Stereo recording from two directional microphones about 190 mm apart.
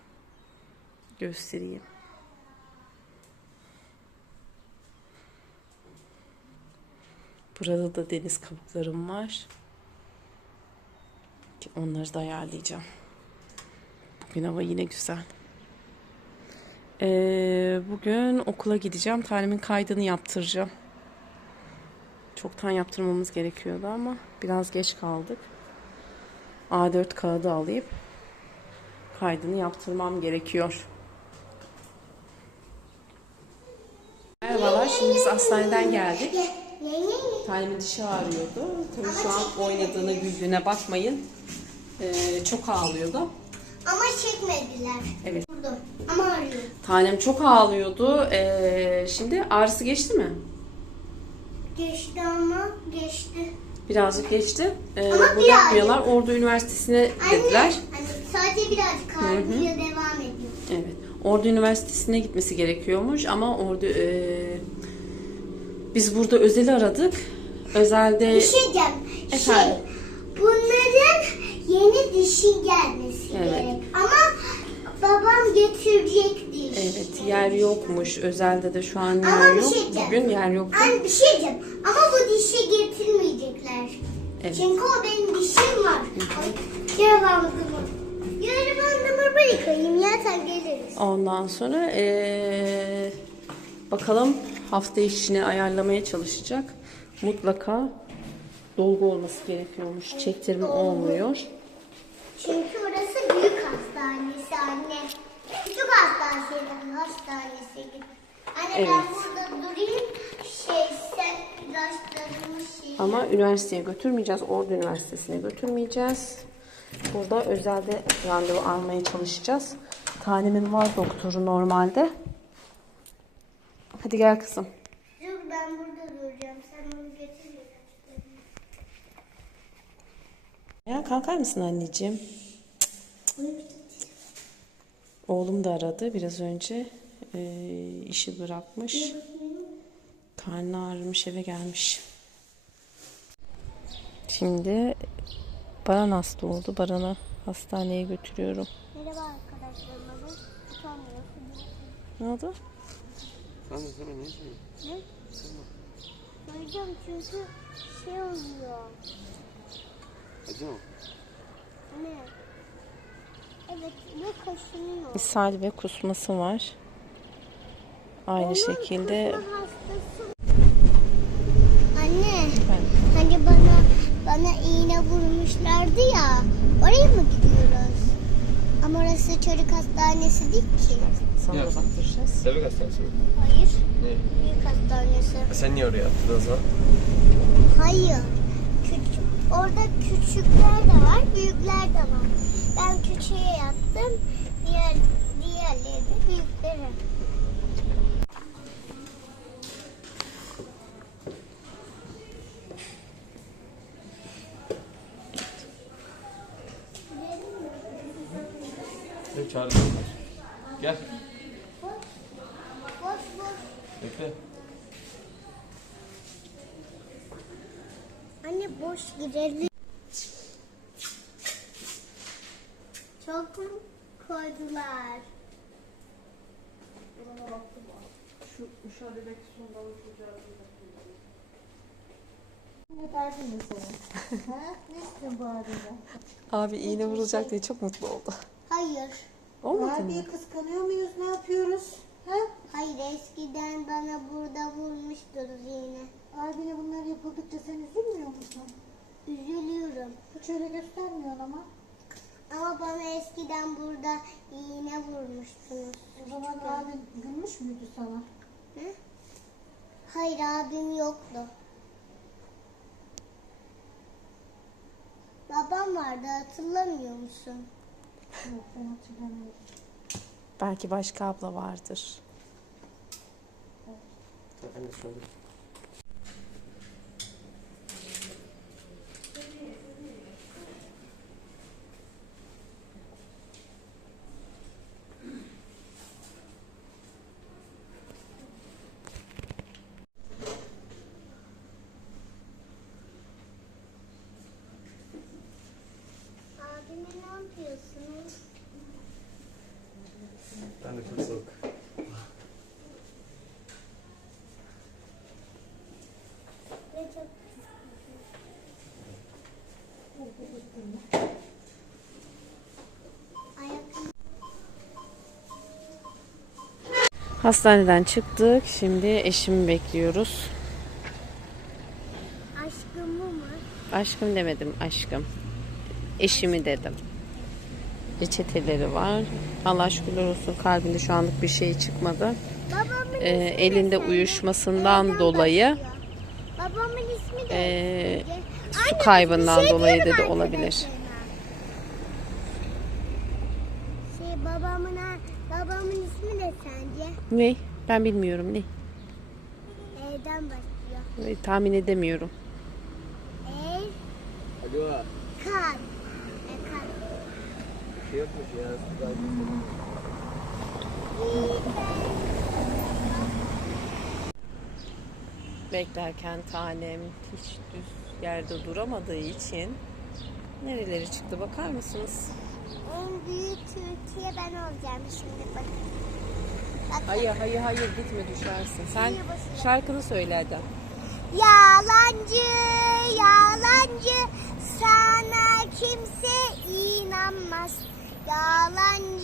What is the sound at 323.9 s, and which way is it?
Speech, 5° left (ahead or behind).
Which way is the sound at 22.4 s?
10° left (ahead or behind).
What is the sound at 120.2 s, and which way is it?
Speech, 10° right (ahead or behind).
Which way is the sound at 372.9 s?
10° left (ahead or behind).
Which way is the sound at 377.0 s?
20° right (ahead or behind).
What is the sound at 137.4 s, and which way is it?
Speech, 5° right (ahead or behind).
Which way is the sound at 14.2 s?
Centre (ahead or behind).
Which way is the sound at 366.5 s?
10° right (ahead or behind).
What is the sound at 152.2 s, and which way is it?
Speech, 10° right (ahead or behind).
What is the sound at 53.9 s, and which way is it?
A woman's voice, 10° left (ahead or behind).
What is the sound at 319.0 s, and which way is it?
Speech, centre (ahead or behind).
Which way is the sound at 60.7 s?
5° left (ahead or behind).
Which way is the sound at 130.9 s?
Centre (ahead or behind).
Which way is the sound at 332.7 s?
Centre (ahead or behind).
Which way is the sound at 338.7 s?
Centre (ahead or behind).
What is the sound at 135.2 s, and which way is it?
Speech, centre (ahead or behind).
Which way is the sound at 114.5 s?
5° right (ahead or behind).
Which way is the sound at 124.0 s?
5° right (ahead or behind).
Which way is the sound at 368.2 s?
10° right (ahead or behind).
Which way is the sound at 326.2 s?
5° left (ahead or behind).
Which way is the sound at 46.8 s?
5° left (ahead or behind).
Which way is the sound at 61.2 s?
5° left (ahead or behind).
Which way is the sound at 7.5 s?
5° right (ahead or behind).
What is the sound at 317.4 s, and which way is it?
Speech, 10° right (ahead or behind).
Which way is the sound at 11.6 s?
Centre (ahead or behind).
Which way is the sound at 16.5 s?
15° left (ahead or behind).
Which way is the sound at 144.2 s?
10° left (ahead or behind).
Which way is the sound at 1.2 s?
15° left (ahead or behind).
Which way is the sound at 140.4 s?
10° right (ahead or behind).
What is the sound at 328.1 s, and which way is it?
Speech, 15° left (ahead or behind).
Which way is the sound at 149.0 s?
20° left (ahead or behind).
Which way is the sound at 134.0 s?
5° right (ahead or behind).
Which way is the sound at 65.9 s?
5° left (ahead or behind).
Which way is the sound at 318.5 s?
15° left (ahead or behind).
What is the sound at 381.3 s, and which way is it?
Child singing, 15° left (ahead or behind).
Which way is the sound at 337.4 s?
5° right (ahead or behind).